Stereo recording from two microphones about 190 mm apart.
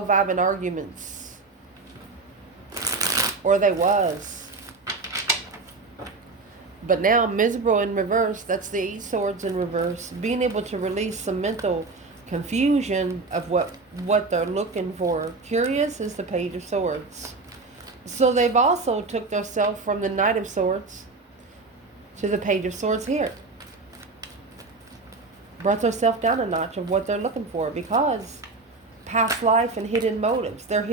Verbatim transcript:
Vibing arguments. Or they was. But now miserable in reverse. That's the Eight Swords in reverse. Being able to release some mental confusion of what, what they're looking for. Curious is the Page of Swords. So they've also took themselves from the Knight of Swords to the Page of Swords here. Brought themselves down a notch of what they're looking for, because past life and hidden motives. They're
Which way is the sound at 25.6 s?
40° right (ahead or behind).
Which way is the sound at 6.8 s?
45° right (ahead or behind).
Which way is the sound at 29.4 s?
35° right (ahead or behind).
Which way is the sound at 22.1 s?
40° right (ahead or behind).